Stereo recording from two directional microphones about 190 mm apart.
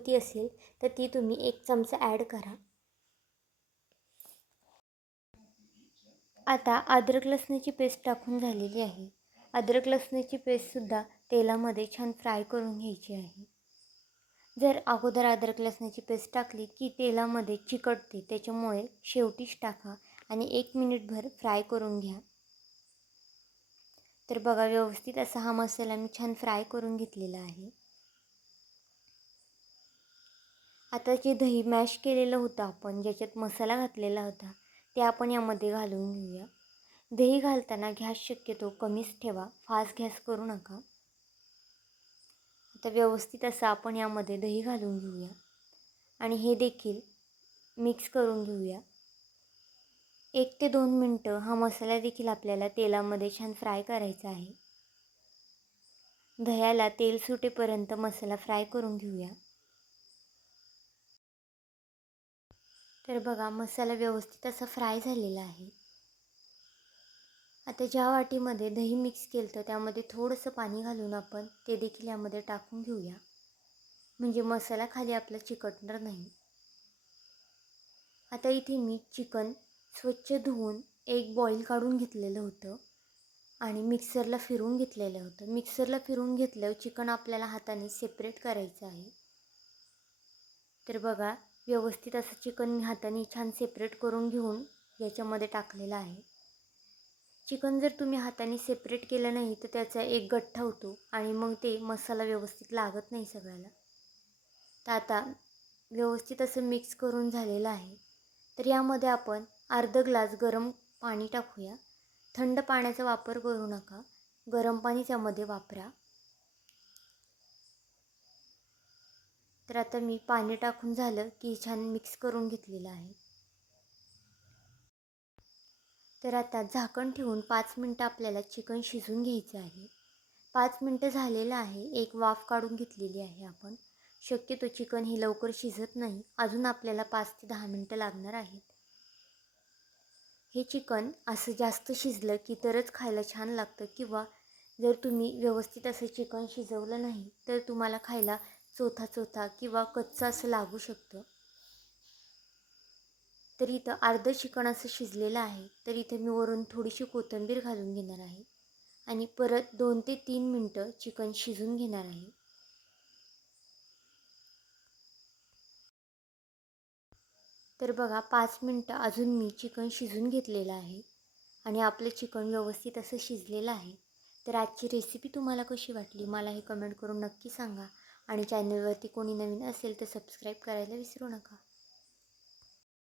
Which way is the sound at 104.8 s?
15° right (ahead or behind).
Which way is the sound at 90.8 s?
5° right (ahead or behind).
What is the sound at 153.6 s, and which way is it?
A woman's voice, 15° right (ahead or behind).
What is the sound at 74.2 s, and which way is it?
A woman's voice, 10° right (ahead or behind).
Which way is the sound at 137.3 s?
15° right (ahead or behind).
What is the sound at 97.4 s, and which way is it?
Speech, 10° right (ahead or behind).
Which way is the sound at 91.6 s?
10° right (ahead or behind).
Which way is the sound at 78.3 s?
15° right (ahead or behind).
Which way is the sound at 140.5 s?
15° right (ahead or behind).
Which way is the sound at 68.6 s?
15° right (ahead or behind).